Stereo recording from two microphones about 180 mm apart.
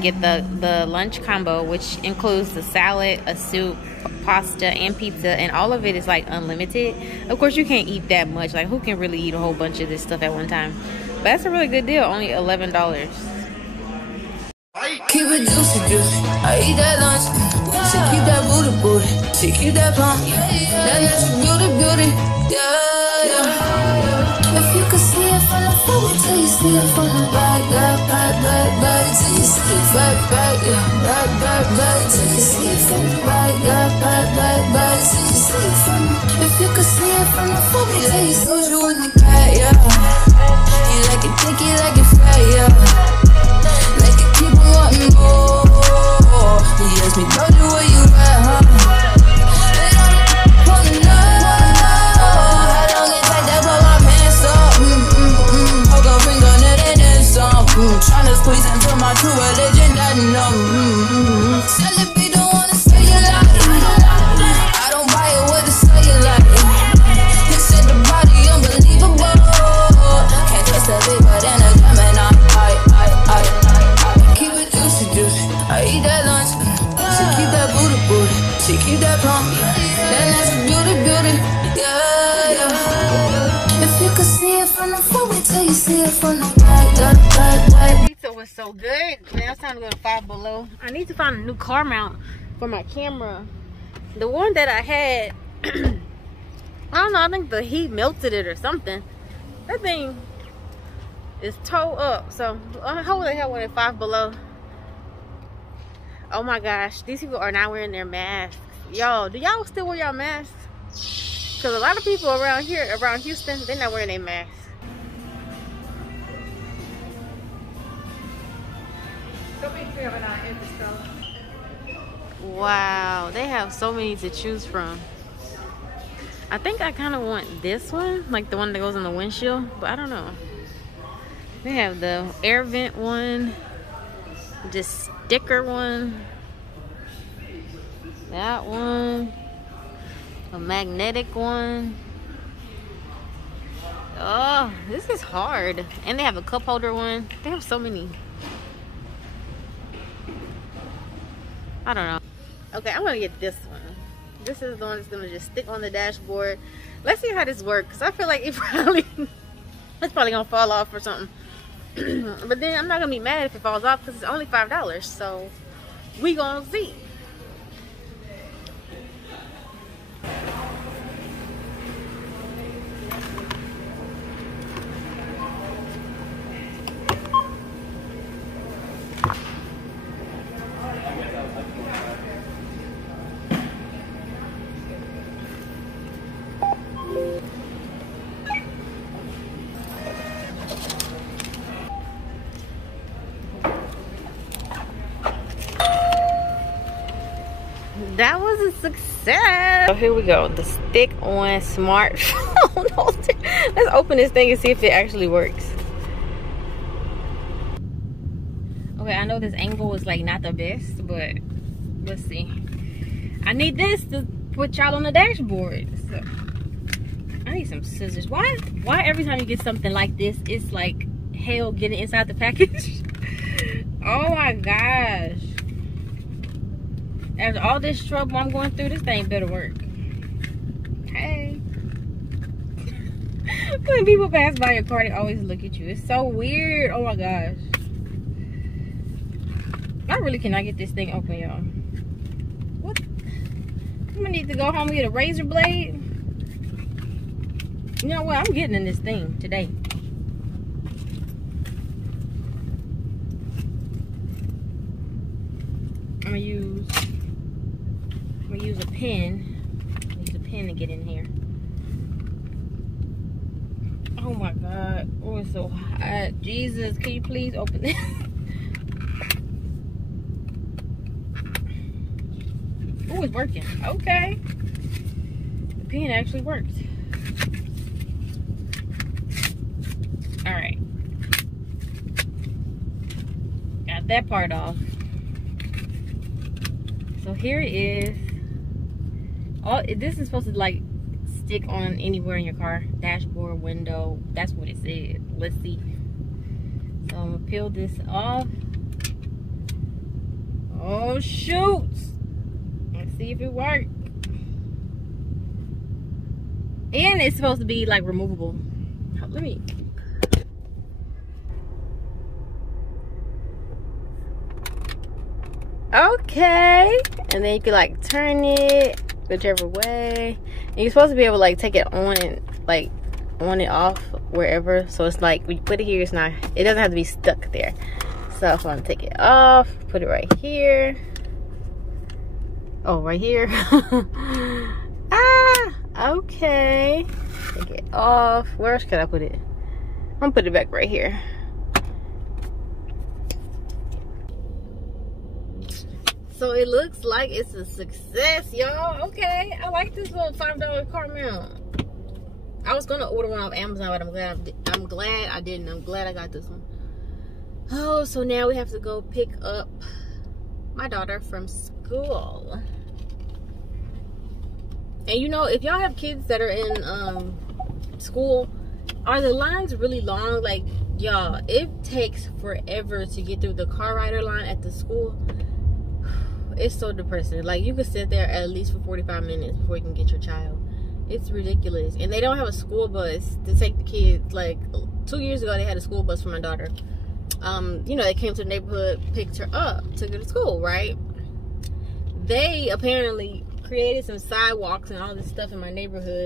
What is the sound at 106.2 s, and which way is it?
A woman's voice, 5° right (ahead or behind).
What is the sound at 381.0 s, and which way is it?
Speech, centre (ahead or behind).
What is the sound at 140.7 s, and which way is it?
Speech, centre (ahead or behind).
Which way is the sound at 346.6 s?
Centre (ahead or behind).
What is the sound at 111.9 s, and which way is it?
A woman's voice, centre (ahead or behind).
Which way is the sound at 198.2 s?
5° right (ahead or behind).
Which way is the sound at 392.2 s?
Centre (ahead or behind).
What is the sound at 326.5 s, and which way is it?
Speech, 10° left (ahead or behind).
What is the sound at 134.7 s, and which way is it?
Speech, centre (ahead or behind).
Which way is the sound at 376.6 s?
Centre (ahead or behind).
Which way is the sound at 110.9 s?
30° right (ahead or behind).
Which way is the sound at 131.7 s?
5° right (ahead or behind).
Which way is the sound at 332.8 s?
15° left (ahead or behind).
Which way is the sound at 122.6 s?
Centre (ahead or behind).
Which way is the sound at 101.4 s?
10° right (ahead or behind).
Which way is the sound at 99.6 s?
5° left (ahead or behind).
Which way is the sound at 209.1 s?
Centre (ahead or behind).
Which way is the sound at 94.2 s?
5° right (ahead or behind).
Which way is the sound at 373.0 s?
Centre (ahead or behind).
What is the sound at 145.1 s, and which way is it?
Speech, 5° right (ahead or behind).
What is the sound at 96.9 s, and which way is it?
A woman's voice, centre (ahead or behind).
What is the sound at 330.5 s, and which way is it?
Speech, 10° left (ahead or behind).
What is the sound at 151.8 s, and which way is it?
Speech, centre (ahead or behind).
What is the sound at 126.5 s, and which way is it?
Speech, 5° right (ahead or behind).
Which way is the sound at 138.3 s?
Centre (ahead or behind).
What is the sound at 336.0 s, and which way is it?
Speech, 15° left (ahead or behind).